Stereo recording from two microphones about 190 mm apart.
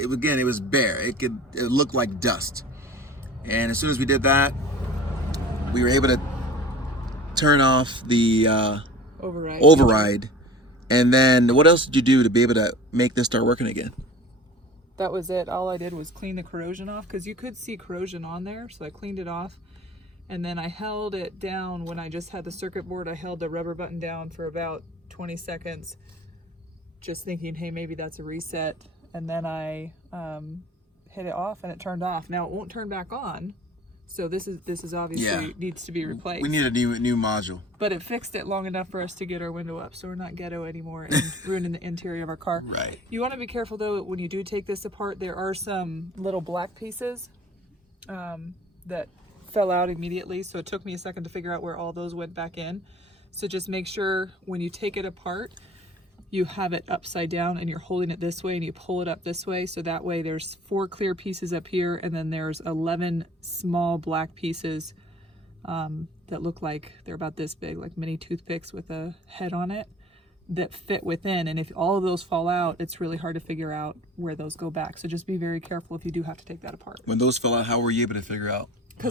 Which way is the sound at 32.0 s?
45° right (ahead or behind).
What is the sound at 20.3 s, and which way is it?
Speech, 35° right (ahead or behind).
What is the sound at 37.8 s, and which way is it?
Speech, 35° right (ahead or behind).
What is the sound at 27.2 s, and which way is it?
Speech, 50° right (ahead or behind).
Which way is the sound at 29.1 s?
15° right (ahead or behind).